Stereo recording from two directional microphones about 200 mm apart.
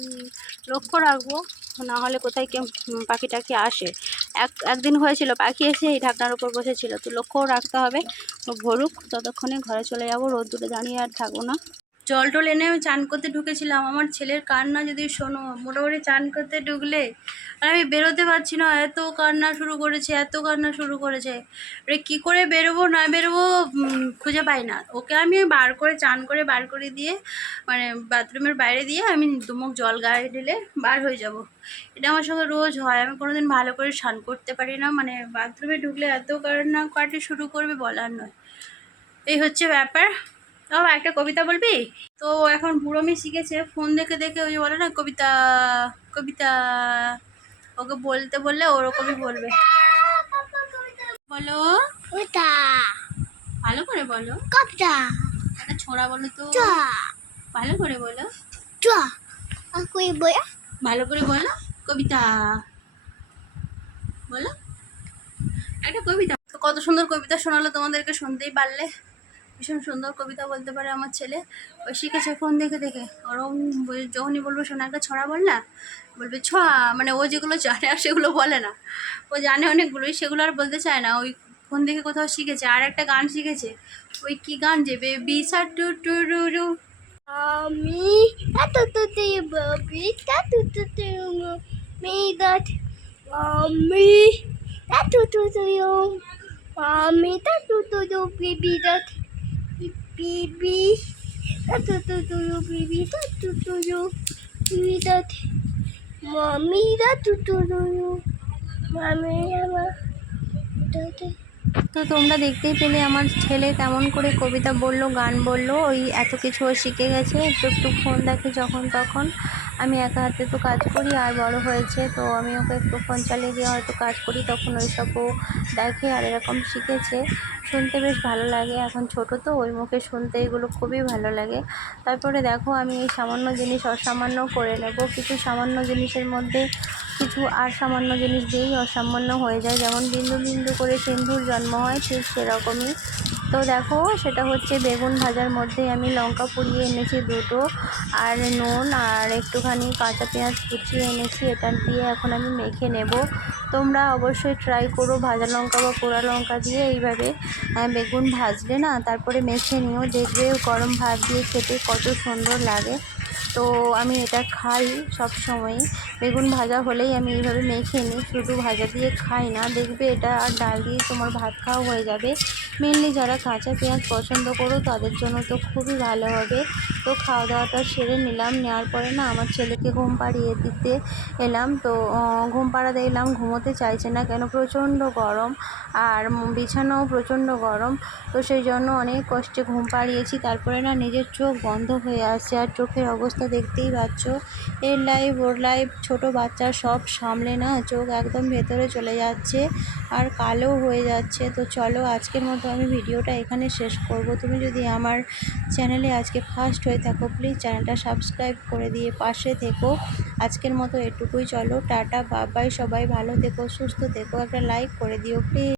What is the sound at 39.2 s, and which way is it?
Speech, centre (ahead or behind).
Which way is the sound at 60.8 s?
30° right (ahead or behind).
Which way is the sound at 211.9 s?
30° right (ahead or behind).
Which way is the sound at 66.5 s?
5° right (ahead or behind).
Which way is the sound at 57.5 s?
35° right (ahead or behind).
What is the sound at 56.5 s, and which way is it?
A child's voice, 5° right (ahead or behind).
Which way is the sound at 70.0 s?
20° right (ahead or behind).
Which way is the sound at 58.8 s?
5° right (ahead or behind).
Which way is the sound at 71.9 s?
5° right (ahead or behind).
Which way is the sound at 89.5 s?
20° right (ahead or behind).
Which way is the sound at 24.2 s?
Centre (ahead or behind).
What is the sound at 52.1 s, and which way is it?
A child's voice, 10° right (ahead or behind).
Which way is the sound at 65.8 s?
25° right (ahead or behind).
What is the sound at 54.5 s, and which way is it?
Speech, 5° right (ahead or behind).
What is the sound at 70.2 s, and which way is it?
Speech, centre (ahead or behind).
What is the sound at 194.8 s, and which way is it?
Speech, 20° right (ahead or behind).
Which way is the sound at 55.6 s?
30° right (ahead or behind).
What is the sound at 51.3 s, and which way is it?
Speech, 30° right (ahead or behind).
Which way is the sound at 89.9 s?
5° left (ahead or behind).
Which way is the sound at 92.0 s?
5° right (ahead or behind).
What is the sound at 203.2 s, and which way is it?
Speech, 25° right (ahead or behind).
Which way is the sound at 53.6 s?
30° right (ahead or behind).